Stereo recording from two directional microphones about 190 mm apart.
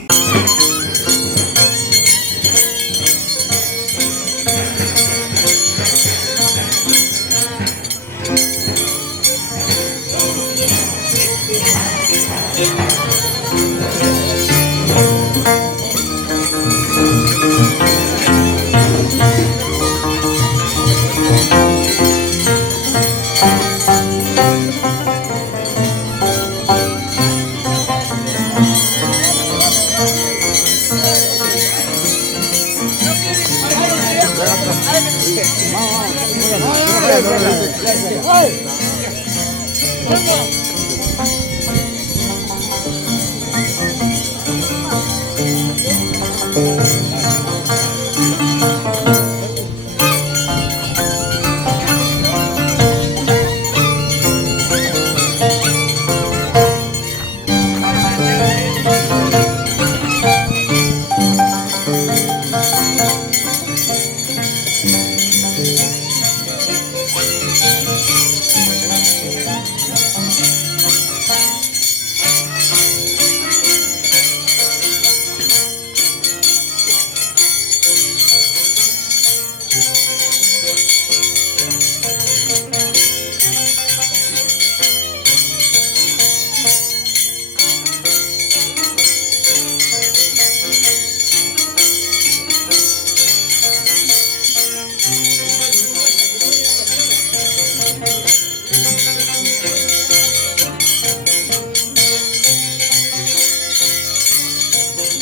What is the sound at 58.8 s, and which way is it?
Music, 25° right (ahead or behind).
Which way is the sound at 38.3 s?
35° right (ahead or behind).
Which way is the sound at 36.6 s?
30° right (ahead or behind).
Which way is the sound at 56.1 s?
15° right (ahead or behind).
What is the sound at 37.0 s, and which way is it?
Music, 20° right (ahead or behind).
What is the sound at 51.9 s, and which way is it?
Music, 15° right (ahead or behind).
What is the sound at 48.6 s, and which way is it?
Music, 25° right (ahead or behind).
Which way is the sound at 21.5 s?
45° left (ahead or behind).